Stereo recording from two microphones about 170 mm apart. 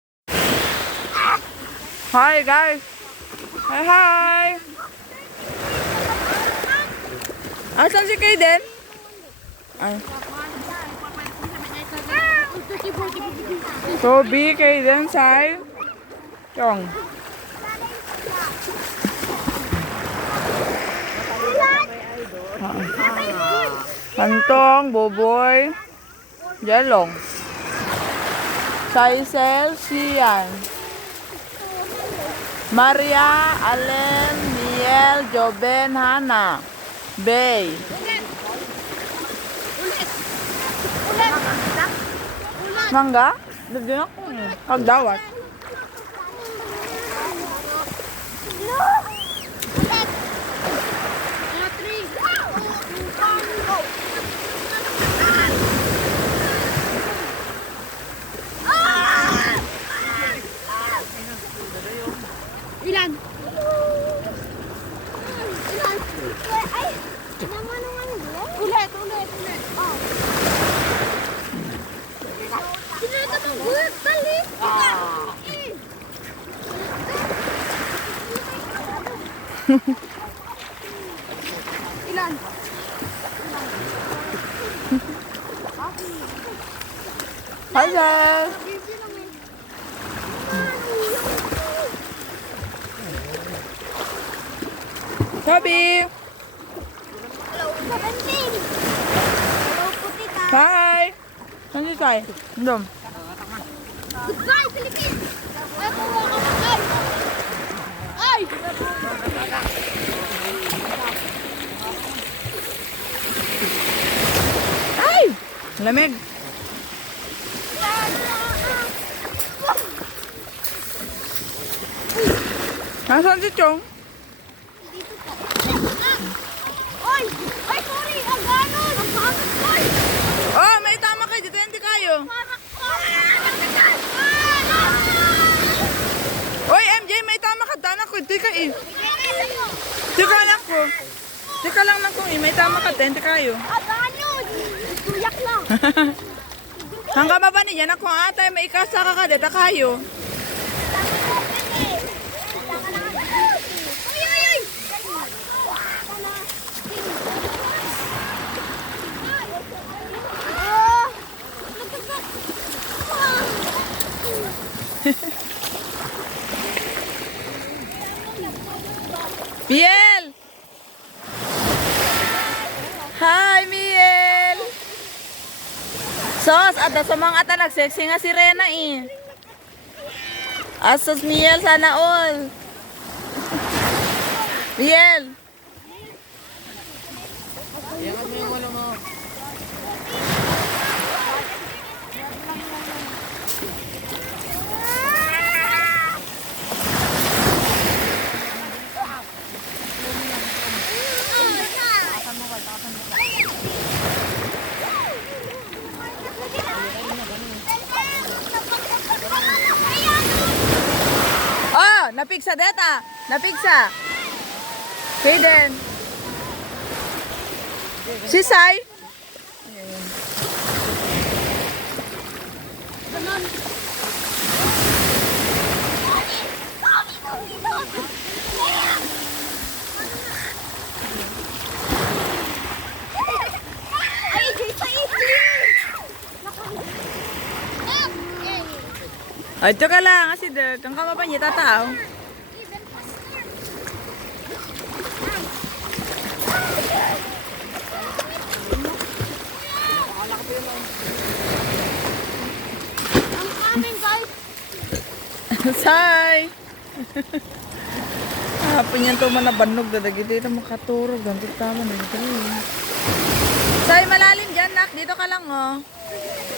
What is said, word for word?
Hi guys. Hi hi. Asan si Kaden? Ay. Toby, Kaden, Sai, Chong. Hantong, Boboy, Jalong, Saisel, Sian, Maria, Allen, Miel, Joben, Hana, Bay. Mangga? Lagyan ako eh. Kagdawat. Ilan? Ilan? Ay! Naman naman ulit. Ulit, ulit, ulit. Oh. Sinata mong gulat, tali. Ah. Ilan? Hi guys. Toby. Hello, seventeen. Hello, Putita. Hi. Nanti tayo. Dom. Goodbye, Philippines. Ay, kuha ka na. Ay! Ay! Lamig. Nasaan si Chong? Oy! Ay, sorry! Ang ganon! Ang bakit, oy! Oh, may tama kayo. Dito hindi kayo. Oy, M J, may tama ka. Tanak ko. Tika eh. Tika lang ko. Tika lang lang ko eh. May tama ka. Hindi kayo. Ang ganon! Tuyak lang. Hanggang ba niyan ako atay. May ikasa ka ka. Dito kayo. Miel! Hi, Miel! Sos, ada sa mga ata nag-sexy nga si Rena eh. Asos, Miel, sana all. Miel! Iangat mo yung wala mo. Oh, napigsa deta. Napigsa. Kaden. Si Sai. Ay, ito ka lang kasi deg. Ang kama pa niya tataw. I'm coming, guys. Sai. Ah, pinyan to man na banog dadag. Dito makaturog. Ganto tama na ito. Sai, malalim dyan, nak. Dito ka lang, oh.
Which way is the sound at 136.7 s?
50° left (ahead or behind).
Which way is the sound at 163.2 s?
25° left (ahead or behind).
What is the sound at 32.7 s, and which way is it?
Speech, 30° left (ahead or behind).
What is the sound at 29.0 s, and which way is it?
Speech, 25° left (ahead or behind).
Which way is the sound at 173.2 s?
25° left (ahead or behind).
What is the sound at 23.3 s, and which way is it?
Speech, 25° left (ahead or behind).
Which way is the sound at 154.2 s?
50° left (ahead or behind).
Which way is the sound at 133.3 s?
30° left (ahead or behind).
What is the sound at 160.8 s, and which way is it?
Rowboat, 5° left (ahead or behind).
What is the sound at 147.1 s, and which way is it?
Speech, 40° left (ahead or behind).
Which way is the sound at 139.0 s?
40° left (ahead or behind).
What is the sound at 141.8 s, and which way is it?
Speech, 35° left (ahead or behind).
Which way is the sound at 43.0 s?
25° left (ahead or behind).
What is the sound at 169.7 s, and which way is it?
Rowboat, 35° left (ahead or behind).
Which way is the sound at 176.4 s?
25° left (ahead or behind).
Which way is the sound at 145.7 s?
35° left (ahead or behind).